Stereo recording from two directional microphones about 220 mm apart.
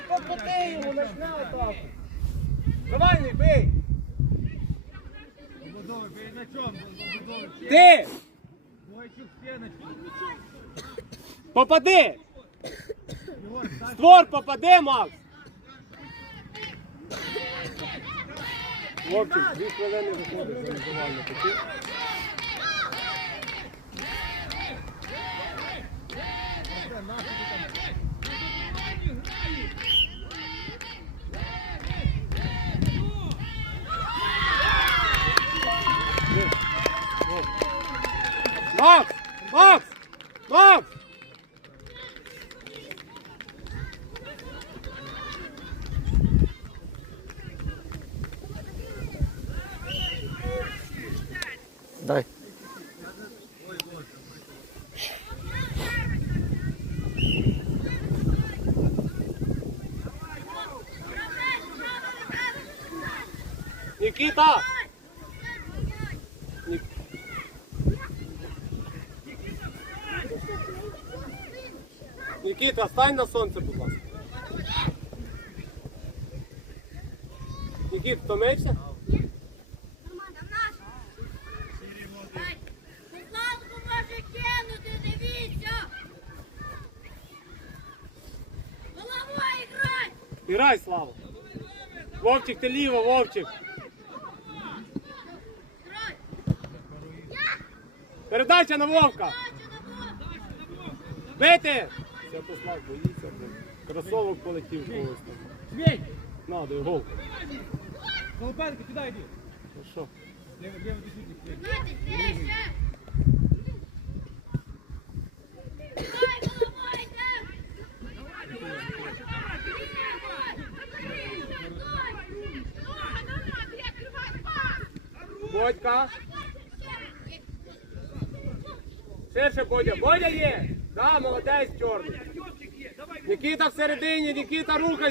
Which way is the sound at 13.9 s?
30° right (ahead or behind).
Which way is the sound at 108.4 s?
35° left (ahead or behind).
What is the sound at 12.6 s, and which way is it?
Cough, 50° left (ahead or behind).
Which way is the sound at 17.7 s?
20° right (ahead or behind).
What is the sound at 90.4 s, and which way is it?
Speech, 40° right (ahead or behind).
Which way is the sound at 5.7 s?
40° left (ahead or behind).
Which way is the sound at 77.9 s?
20° right (ahead or behind).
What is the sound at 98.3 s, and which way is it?
Speech, 40° right (ahead or behind).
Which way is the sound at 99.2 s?
60° right (ahead or behind).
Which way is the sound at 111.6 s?
60° right (ahead or behind).